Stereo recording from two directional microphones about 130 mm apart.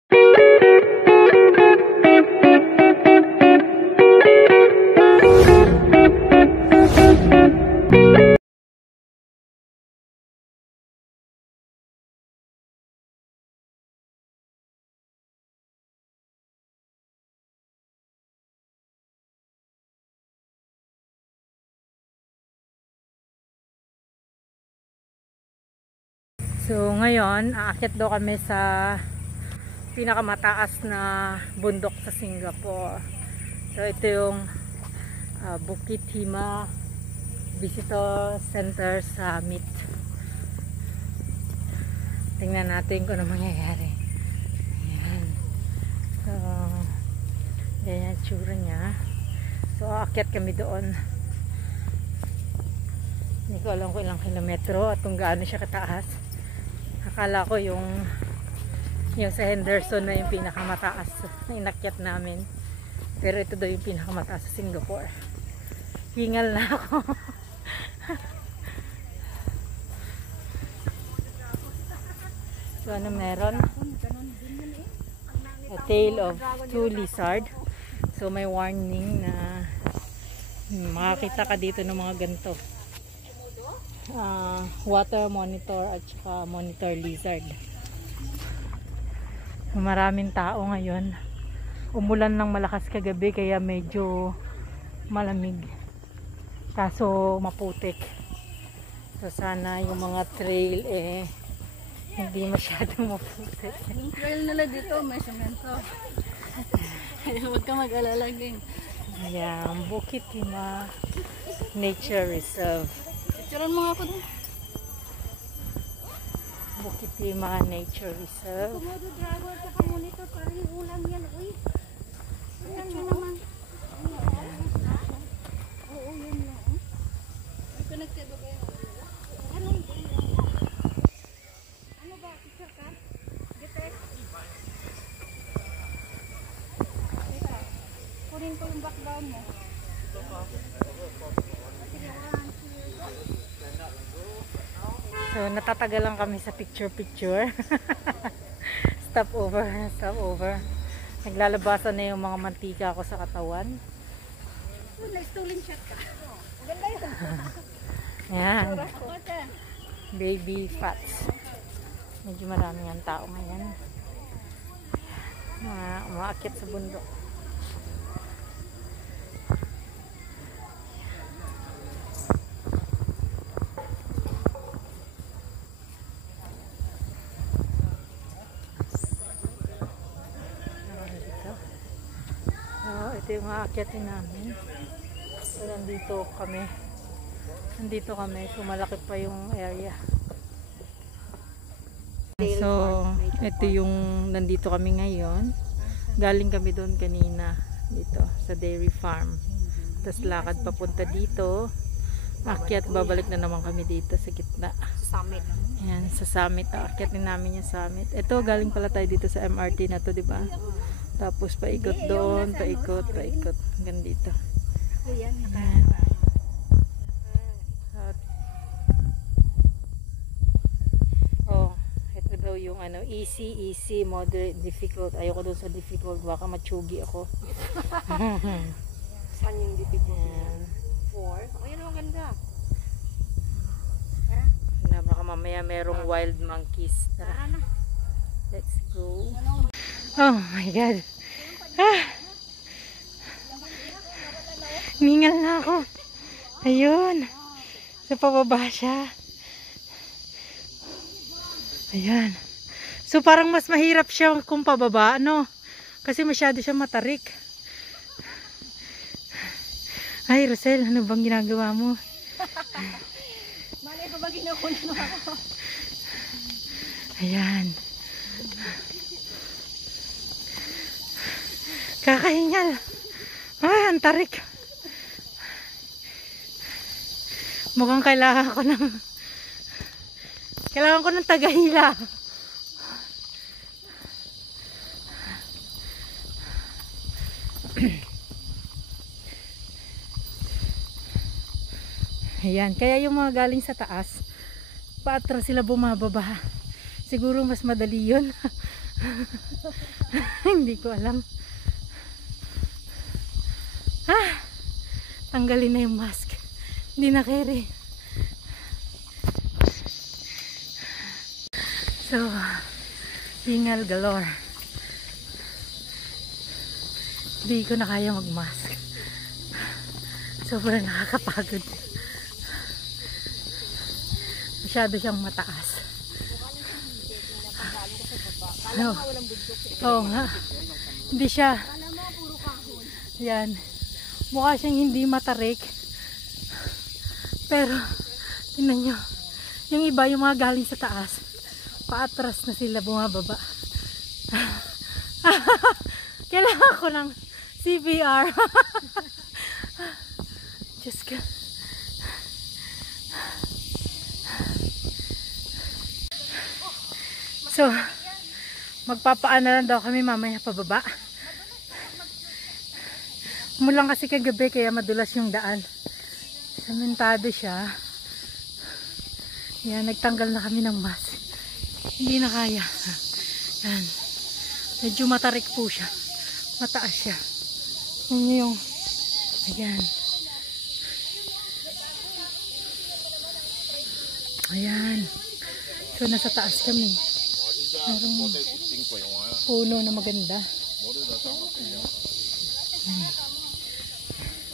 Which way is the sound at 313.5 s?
30° left (ahead or behind).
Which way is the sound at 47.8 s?
10° left (ahead or behind).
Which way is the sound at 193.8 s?
50° right (ahead or behind).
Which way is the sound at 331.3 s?
5° left (ahead or behind).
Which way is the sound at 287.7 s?
45° right (ahead or behind).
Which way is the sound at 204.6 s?
35° right (ahead or behind).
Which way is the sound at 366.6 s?
15° left (ahead or behind).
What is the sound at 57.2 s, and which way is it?
Speech, 20° left (ahead or behind).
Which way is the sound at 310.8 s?
5° left (ahead or behind).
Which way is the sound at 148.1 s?
15° left (ahead or behind).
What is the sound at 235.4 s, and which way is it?
Speech, 20° right (ahead or behind).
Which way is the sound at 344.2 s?
25° left (ahead or behind).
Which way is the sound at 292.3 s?
35° right (ahead or behind).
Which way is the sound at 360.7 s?
15° left (ahead or behind).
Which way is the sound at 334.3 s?
5° left (ahead or behind).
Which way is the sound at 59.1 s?
20° left (ahead or behind).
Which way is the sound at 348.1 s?
30° left (ahead or behind).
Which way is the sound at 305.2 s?
30° right (ahead or behind).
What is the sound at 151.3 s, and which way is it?
Speech, 15° left (ahead or behind).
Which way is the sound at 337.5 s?
20° left (ahead or behind).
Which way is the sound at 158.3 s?
25° left (ahead or behind).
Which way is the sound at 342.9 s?
15° left (ahead or behind).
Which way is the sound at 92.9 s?
10° right (ahead or behind).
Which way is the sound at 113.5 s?
45° left (ahead or behind).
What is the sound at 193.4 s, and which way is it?
A woman's voice, 25° right (ahead or behind).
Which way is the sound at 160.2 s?
30° left (ahead or behind).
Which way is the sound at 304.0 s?
25° right (ahead or behind).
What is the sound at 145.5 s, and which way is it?
Speech, 15° left (ahead or behind).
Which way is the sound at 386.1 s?
25° right (ahead or behind).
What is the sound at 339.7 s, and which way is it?
Speech, 25° left (ahead or behind).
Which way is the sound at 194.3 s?
25° right (ahead or behind).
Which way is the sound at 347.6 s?
35° left (ahead or behind).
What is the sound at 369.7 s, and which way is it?
Speech, 15° left (ahead or behind).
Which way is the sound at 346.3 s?
35° left (ahead or behind).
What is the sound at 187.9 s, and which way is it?
Speech, centre (ahead or behind).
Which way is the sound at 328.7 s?
20° left (ahead or behind).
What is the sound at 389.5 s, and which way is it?
Speech, 40° right (ahead or behind).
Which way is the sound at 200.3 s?
10° right (ahead or behind).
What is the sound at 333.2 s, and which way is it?
Speech, 10° right (ahead or behind).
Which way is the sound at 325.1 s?
15° left (ahead or behind).